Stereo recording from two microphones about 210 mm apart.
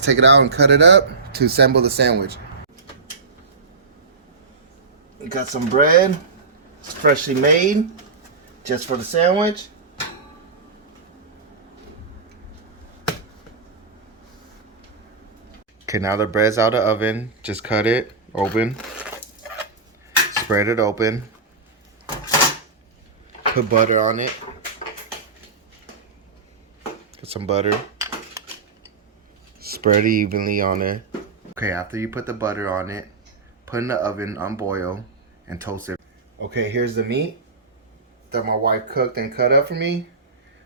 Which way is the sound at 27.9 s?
15° right (ahead or behind).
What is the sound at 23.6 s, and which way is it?
Speech, 40° right (ahead or behind).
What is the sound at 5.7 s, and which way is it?
Speech, 40° right (ahead or behind).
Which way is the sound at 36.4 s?
55° right (ahead or behind).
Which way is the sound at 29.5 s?
45° right (ahead or behind).